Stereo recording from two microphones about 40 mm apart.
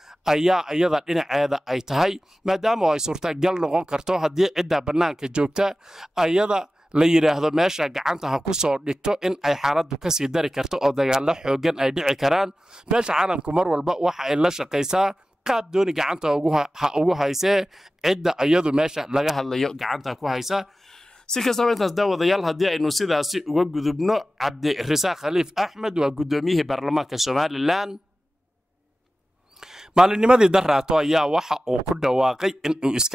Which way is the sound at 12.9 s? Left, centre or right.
Centre.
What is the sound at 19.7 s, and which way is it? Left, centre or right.
Speech, centre.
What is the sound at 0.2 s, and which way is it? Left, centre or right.
Speech, centre.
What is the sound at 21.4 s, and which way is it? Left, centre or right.
A man's voice, centre.